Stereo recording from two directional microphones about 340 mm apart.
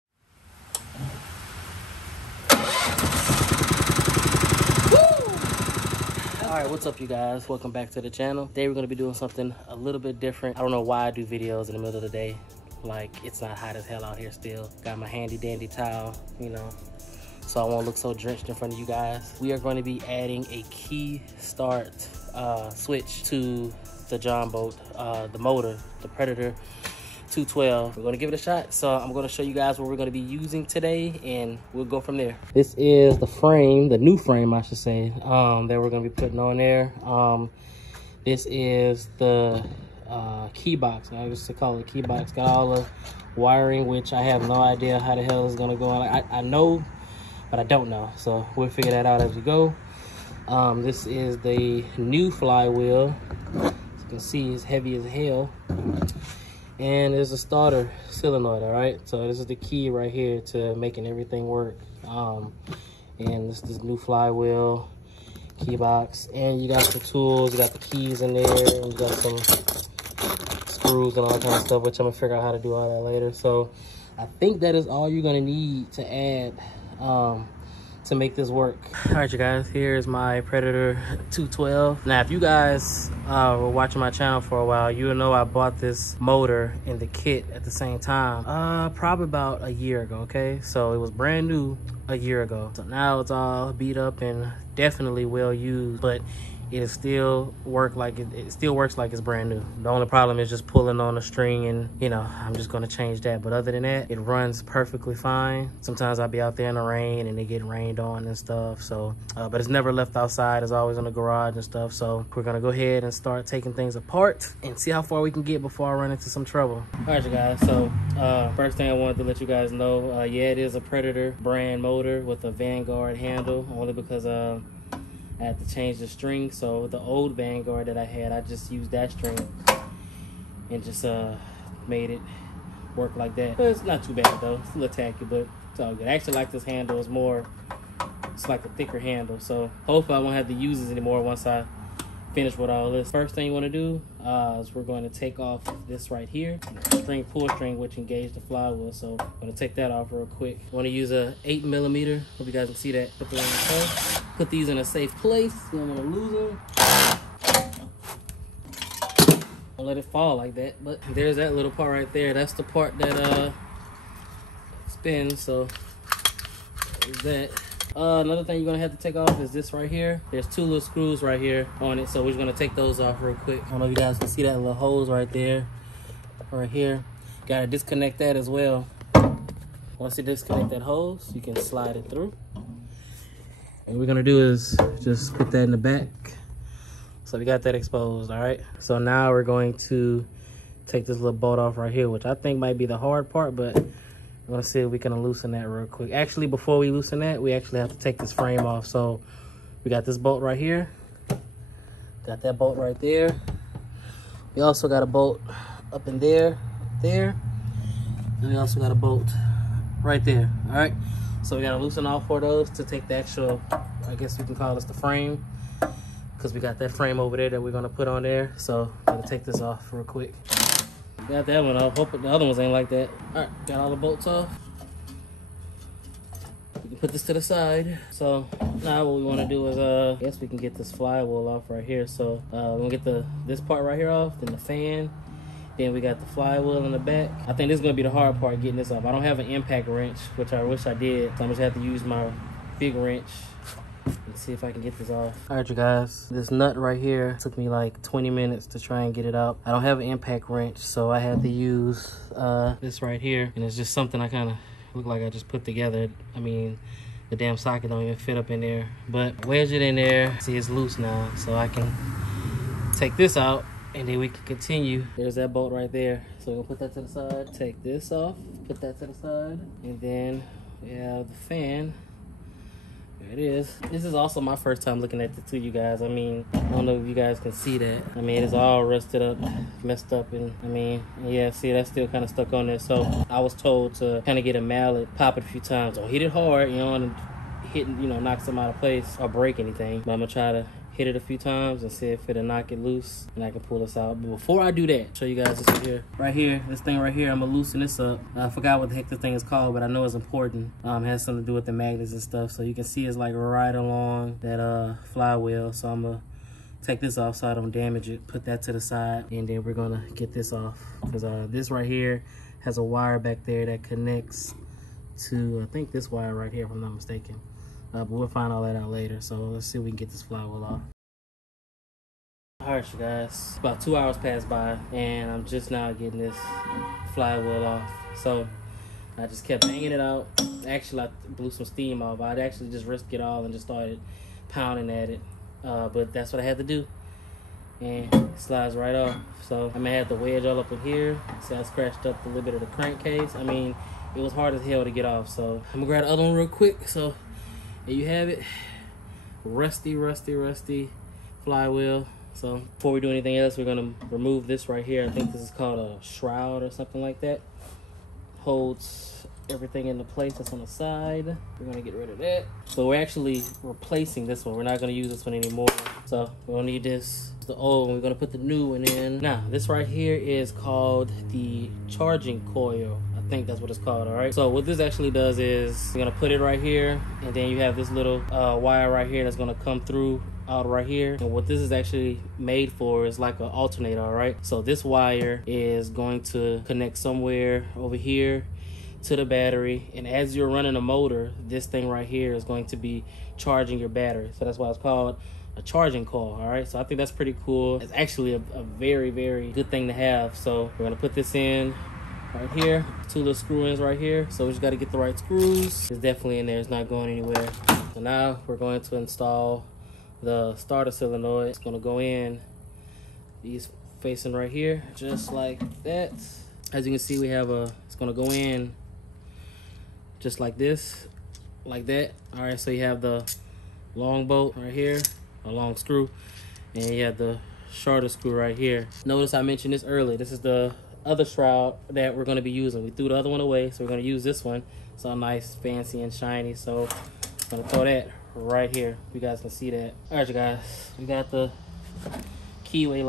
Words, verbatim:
Alright, what's up you guys? Welcome back to the channel. Today we're going to be doing something a little bit different. I don't know why I do videos in the middle of the day. Like, it's not hot as hell out here still. Got my handy dandy towel, you know, so I won't look so drenched in front of you guys. We are going to be adding a key start uh, switch to the John Boat, uh, the motor, the Predator two twelve. We're going to give it a shot. So I'm going to show you guys what we're going to be using today and we'll go from there. This is the frame, the new frame I should say, um, that we're going to be putting on there. Um, this is the uh, key box. I used to call it key box. Got all the wiring, which I have no idea how the hell is going to go on. I, I know, but I don't know. So we'll figure that out as we go. Um, this is the new flywheel. As you can see, it's heavy as hell. And there's a starter solenoid, all right? So this is the key right here to making everything work. Um, and this is this new flywheel, key box. And you got the tools, you got the keys in there, and you got some screws and all that kind of stuff, which I'm gonna figure out how to do all that later. So I think that is all you're gonna need to add um, to make this work. All right, you guys, here's my Predator two twelve. Now, if you guys uh, were watching my channel for a while, you'll know I bought this motor and the kit at the same time, uh, probably about a year ago, okay? So it was brand new a year ago. So now it's all beat up and definitely well used, but it is still work like it, it still works like it's brand new. The only problem is just pulling on the string, and you know, I'm just gonna change that. But other than that, it runs perfectly fine. Sometimes I'll be out there in the rain and they get rained on and stuff. So, uh, but it's never left outside. It's always in the garage and stuff. So we're gonna go ahead and start taking things apart and see how far we can get before I run into some trouble. All right, you guys. So uh, first thing I wanted to let you guys know, uh, yeah, it is a Predator brand motor with a Vanguard handle, only because uh, I had to change the string. So the old Vanguard that I had, I just used that string and just uh, made it work like that. But it's not too bad though. It's a little tacky, but it's all good. I actually like this handle. It's more, it's like a thicker handle. So hopefully I won't have to use this anymore once I finish with all this. First thing you want to do uh, is we're going to take off this right here, string pull string, which engage the flywheel. So I'm going to take that off real quick. I want to use a eight millimeter. Hope you guys can see that. Put, them in the Put these in a safe place. You don't want to lose them. Don't let it fall like that. But there's that little part right there. That's the part that uh, spins. So there's that. Uh, another thing you're gonna have to take off is this right here. There's two little screws right here on it, so we're just gonna take those off real quick. I don't know if you guys can see that little hose right there, right here. Gotta disconnect that as well. Once you disconnect that hose, you can slide it through. And what we're gonna do is just put that in the back. So we got that exposed, all right? So now we're going to take this little bolt off right here, which I think might be the hard part, but we're gonna see if we can loosen that real quick. Actually, before we loosen that, we actually have to take this frame off. So we got this bolt right here. Got that bolt right there. We also got a bolt up in there, there. And we also got a bolt right there, all right? So we gotta loosen all four of those to take the actual, I guess you can call this the frame, because we got that frame over there that we're gonna put on there. So I'm gonna take this off real quick. Got that one off. Hope the other ones ain't like that. All right, got all the bolts off. We can put this to the side. So now what we want to do is, uh, I guess we can get this flywheel off right here. So uh, we're gonna get the this part right here off, then the fan. Then we got the flywheel in the back. I think this is gonna be the hard part, getting this off. I don't have an impact wrench, which I wish I did. So I'm just have to use my big wrench and see if I can get this off. All right, you guys, this nut right here took me like twenty minutes to try and get it out. I don't have an impact wrench, so I had to use uh, this right here. And it's just something I kind of look like I just put together. I mean, the damn socket don't even fit up in there. But wedge it in there. See, it's loose now, so I can take this out and then we can continue. There's that bolt right there. So we're gonna put that to the side. Take this off, put that to the side. And then we have the fan. There it is. This is also my first time looking at the two, you guys. I mean, I don't know if you guys can see that. I mean, it's all rusted up, messed up, and I mean, yeah, see, that's still kind of stuck on there. So I was told to kind of get a mallet, pop it a few times. Don't hit it hard, you know, and hit, you know, knock something out of place or break anything. But I'm gonna try to hit it a few times and see if it'll knock it loose and I can pull this out. But before I do that, show you guys this right here. Right here, this thing right here, I'm gonna loosen this up. I forgot what the heck this thing is called, but I know it's important. Um, it has something to do with the magnets and stuff. So you can see it's like right along that uh, flywheel. So I'm gonna take this off so I don't damage it, put that to the side, and then we're gonna get this off. Because uh, this right here has a wire back there that connects to, I think this wire right here, if I'm not mistaken. Uh, but we'll find all that out later. So let's see if we can get this flywheel off. All right, you guys, about two hours passed by and I'm just now getting this flywheel off. So I just kept hanging it out. Actually, I blew some steam off. I'd actually just risked it all and just started pounding at it. Uh, but that's what I had to do. And it slides right off. So I may have to wedge all up in here. See, I scratched up a little bit of the crankcase. I mean, it was hard as hell to get off. So I'm gonna grab the other one real quick. So there you have it. Rusty, rusty, rusty flywheel. So before we do anything else, we're gonna remove this right here. I think this is called a shroud or something like that. Holds everything into place that's on the side. We're gonna get rid of that. So we're actually replacing this one. We're not gonna use this one anymore. So we're gonna need this, the old one. We're gonna put the new one in. Now, this right here is called the charging coil. I think that's what it's called, all right? So what this actually does is, you're gonna put it right here, and then you have this little uh, wire right here that's gonna come through out right here. And what this is actually made for is like an alternator, all right? So this wire is going to connect somewhere over here to the battery, and as you're running a motor, this thing right here is going to be charging your battery. So that's why it's called a charging coil, all right? So I think that's pretty cool. It's actually a, a very, very good thing to have. So we're gonna put this in right here. Two little screw ins right here. So we just got to get the right screws. It's definitely in there. It's not going anywhere. So now we're going to install the starter solenoid. It's going to go in these facing right here, just like that. As you can see, we have a, it's going to go in just like this, like that. All right, so you have the long bolt right here, a long screw, and you have the shorter screw right here. Notice I mentioned this earlier. This is the other shroud that we're going to be using. We threw the other one away, so we're going to use this one. It's all nice, fancy, and shiny. So I'm going to throw that right here. You guys can see that. All right, you guys, we got the keyway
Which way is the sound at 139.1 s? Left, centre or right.
Left.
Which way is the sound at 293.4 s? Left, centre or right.
Left.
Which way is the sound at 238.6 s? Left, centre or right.
Centre.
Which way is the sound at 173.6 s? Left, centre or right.
Centre.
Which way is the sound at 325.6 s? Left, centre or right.
Left.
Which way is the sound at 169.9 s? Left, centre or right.
Left.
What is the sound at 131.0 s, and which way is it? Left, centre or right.
Speech, left.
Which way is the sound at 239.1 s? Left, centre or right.
Left.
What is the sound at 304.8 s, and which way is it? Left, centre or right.
Speech, left.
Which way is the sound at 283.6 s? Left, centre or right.
Left.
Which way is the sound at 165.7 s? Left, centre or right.
Centre.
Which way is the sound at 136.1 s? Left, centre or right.
Centre.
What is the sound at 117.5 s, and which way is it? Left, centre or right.
Speech, centre.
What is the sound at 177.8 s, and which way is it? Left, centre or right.
Speech, centre.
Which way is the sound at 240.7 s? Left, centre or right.
Centre.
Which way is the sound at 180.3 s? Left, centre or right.
Centre.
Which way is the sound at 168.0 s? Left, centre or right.
Centre.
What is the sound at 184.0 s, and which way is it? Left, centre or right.
Speech, centre.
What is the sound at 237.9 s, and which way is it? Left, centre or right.
Speech, left.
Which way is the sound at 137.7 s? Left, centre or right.
Centre.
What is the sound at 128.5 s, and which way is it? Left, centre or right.
Speech, centre.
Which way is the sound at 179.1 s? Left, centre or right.
Centre.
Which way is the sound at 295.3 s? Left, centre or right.
Centre.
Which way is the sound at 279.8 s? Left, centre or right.
Centre.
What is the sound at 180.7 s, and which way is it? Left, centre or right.
Speech, centre.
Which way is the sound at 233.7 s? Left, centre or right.
Left.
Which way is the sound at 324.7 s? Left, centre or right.
Centre.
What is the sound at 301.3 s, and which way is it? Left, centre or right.
Speech, centre.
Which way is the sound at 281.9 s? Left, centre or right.
Left.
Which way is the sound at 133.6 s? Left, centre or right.
Centre.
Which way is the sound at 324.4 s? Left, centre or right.
Left.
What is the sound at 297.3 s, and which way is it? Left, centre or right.
Speech, left.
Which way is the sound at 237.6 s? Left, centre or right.
Centre.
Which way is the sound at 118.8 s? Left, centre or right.
Left.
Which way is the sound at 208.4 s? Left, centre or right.
Centre.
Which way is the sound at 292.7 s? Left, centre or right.
Centre.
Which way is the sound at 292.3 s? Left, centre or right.
Left.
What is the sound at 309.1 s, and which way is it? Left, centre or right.
Speech, centre.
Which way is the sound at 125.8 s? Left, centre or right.
Left.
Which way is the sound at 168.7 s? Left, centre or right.
Centre.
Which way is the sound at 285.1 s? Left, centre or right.
Centre.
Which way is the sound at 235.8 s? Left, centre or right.
Left.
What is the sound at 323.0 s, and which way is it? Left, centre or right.
Speech, centre.